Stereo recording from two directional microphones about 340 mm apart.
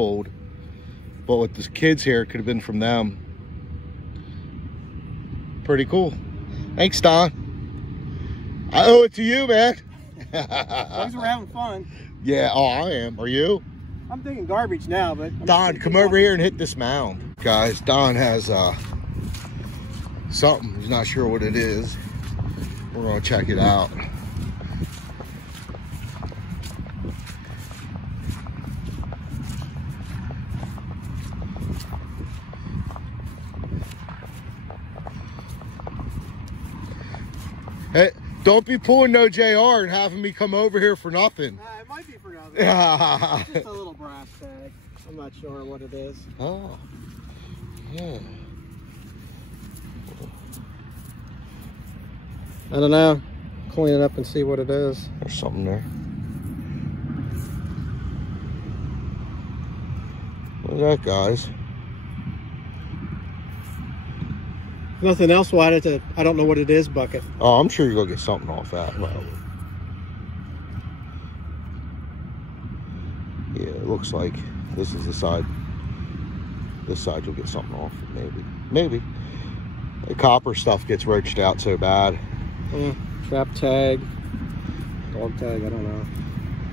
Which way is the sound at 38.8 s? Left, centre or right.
Centre.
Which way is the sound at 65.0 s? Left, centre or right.
Left.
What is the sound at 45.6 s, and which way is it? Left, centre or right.
Speech, centre.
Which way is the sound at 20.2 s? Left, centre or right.
Centre.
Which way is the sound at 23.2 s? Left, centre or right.
Centre.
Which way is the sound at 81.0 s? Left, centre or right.
Left.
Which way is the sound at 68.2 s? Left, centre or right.
Centre.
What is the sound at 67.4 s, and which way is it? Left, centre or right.
Speech, centre.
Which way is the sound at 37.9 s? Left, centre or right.
Centre.